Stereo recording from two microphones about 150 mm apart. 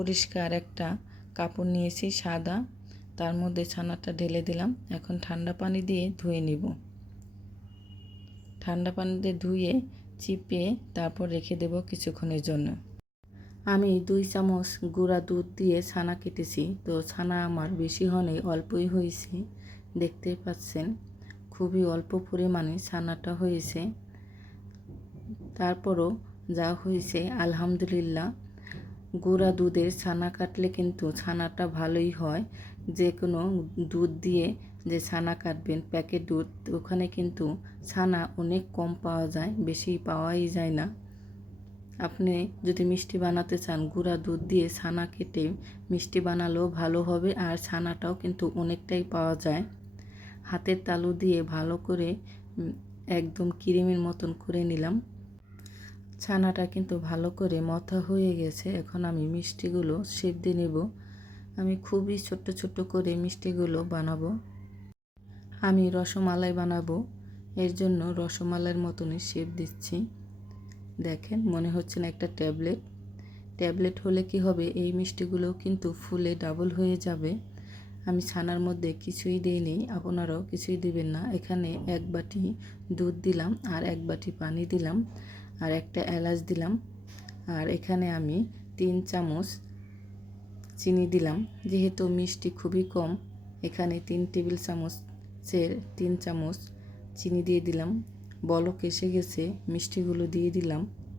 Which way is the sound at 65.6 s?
15° left (ahead or behind).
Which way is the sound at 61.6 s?
15° left (ahead or behind).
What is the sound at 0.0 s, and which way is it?
Speech, 5° left (ahead or behind).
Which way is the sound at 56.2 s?
15° left (ahead or behind).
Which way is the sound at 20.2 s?
15° left (ahead or behind).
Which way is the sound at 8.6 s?
10° left (ahead or behind).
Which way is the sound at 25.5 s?
15° left (ahead or behind).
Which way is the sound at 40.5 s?
15° left (ahead or behind).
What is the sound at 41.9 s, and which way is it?
Speech, 15° left (ahead or behind).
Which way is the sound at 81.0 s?
15° left (ahead or behind).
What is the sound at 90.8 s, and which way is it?
A woman's voice, 20° left (ahead or behind).